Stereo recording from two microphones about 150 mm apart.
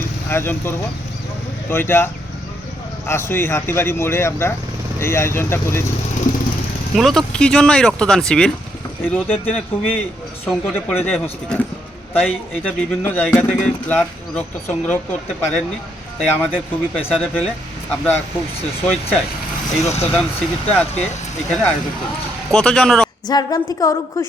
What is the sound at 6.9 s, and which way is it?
Speech, centre (ahead or behind).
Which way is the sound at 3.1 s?
15° left (ahead or behind).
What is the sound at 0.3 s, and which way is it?
Speech, 15° left (ahead or behind).